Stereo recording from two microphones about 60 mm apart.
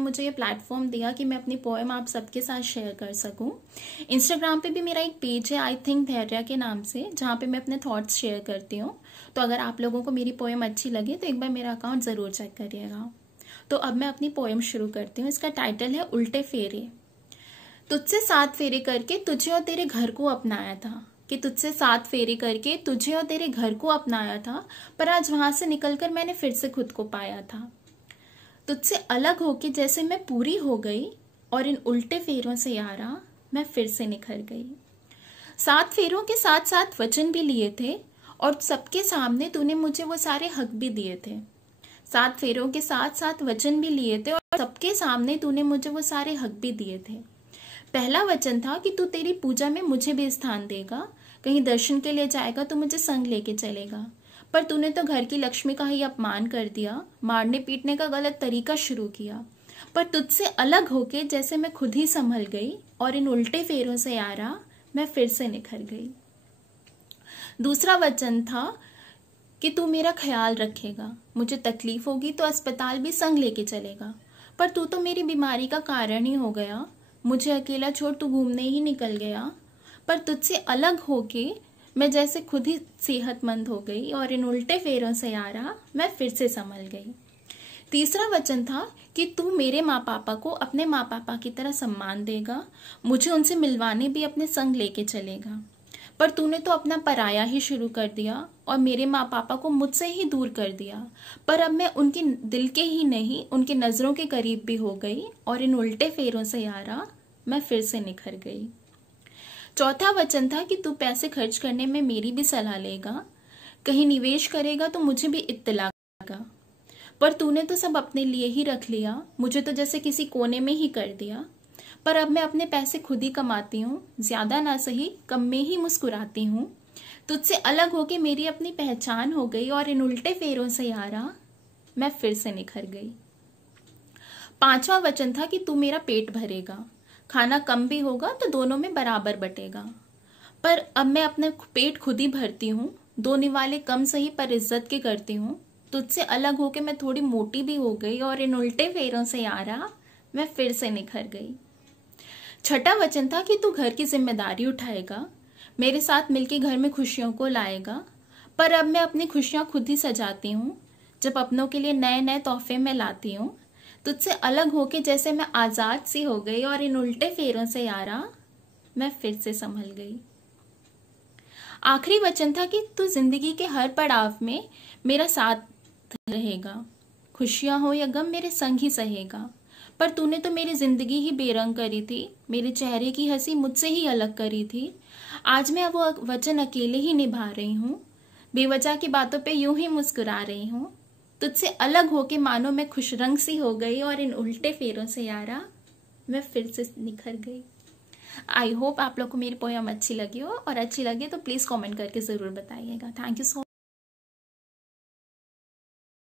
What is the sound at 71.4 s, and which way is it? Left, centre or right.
A woman's voice, left.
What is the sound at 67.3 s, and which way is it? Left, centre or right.
A woman's voice, left.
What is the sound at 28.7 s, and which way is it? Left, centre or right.
Speech, left.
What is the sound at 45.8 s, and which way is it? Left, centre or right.
A woman's voice, left.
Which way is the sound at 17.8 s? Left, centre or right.
Left.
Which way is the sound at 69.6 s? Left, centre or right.
Left.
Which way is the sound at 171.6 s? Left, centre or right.
Left.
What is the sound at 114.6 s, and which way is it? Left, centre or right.
A woman's voice, left.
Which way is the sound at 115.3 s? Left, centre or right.
Left.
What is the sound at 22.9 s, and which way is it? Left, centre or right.
Speech, left.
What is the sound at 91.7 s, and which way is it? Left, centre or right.
A woman's voice, left.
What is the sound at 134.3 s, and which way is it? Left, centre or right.
A woman's voice, left.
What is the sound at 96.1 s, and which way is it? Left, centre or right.
Speech, left.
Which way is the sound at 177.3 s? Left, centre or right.
Left.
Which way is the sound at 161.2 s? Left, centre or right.
Left.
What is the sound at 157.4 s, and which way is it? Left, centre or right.
A woman's voice, centre.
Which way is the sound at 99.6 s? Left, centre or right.
Left.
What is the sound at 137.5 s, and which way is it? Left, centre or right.
A woman's voice, left.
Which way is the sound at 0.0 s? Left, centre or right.
Left.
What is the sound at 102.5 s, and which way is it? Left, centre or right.
A woman's voice, left.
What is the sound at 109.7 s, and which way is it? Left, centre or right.
A woman's voice, left.